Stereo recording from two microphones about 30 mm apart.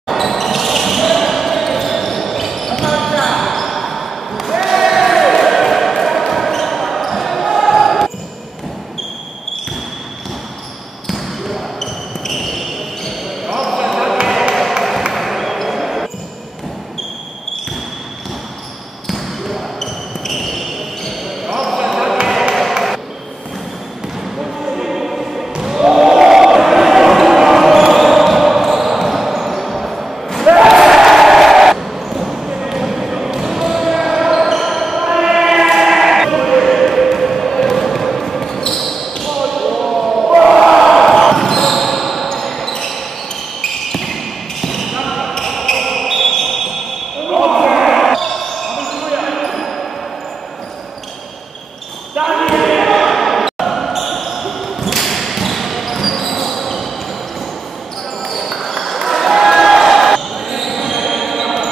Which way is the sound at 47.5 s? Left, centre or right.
Centre.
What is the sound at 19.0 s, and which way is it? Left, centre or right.
Basketball bounce, centre.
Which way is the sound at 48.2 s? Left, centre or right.
Centre.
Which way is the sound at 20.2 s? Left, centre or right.
Centre.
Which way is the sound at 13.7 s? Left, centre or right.
Centre.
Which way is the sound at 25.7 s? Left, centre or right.
Centre.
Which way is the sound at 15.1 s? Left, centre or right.
Centre.